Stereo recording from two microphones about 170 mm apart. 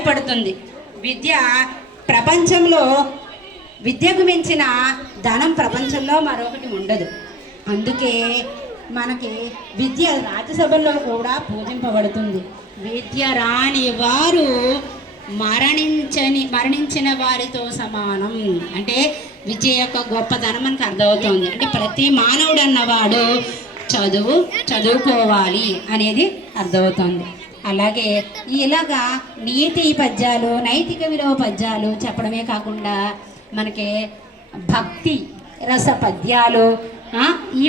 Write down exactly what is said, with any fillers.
పడుతుంది. విద్య ప్రపంచంలో విద్యకు మించిన ధనం ప్రపంచంలో మరొకటి ఉండదు. అందుకే మనకి విద్య రాజ్యసభలో కూడా పూజింపబడుతుంది. విద్య రాని వారు మరణించని మరణించిన వారితో సమానం. అంటే విద్య యొక్క గొప్పతనం మనకు అర్థమవుతుంది. అంటే ప్రతి మానవుడు అన్నవాడు చదువు చదువుకోవాలి అనేది అర్థమవుతుంది. అలాగే ఇలాగా నీతి పద్యాలు, నైతిక విలువ పద్యాలు చెప్పడమే కాకుండా మనకి భక్తి రస పద్యాలు ఈ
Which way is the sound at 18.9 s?
80° left.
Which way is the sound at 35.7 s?
20° right (ahead or behind).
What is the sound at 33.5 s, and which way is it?
A woman's voice, 35° left (ahead or behind).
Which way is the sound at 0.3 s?
5° right (ahead or behind).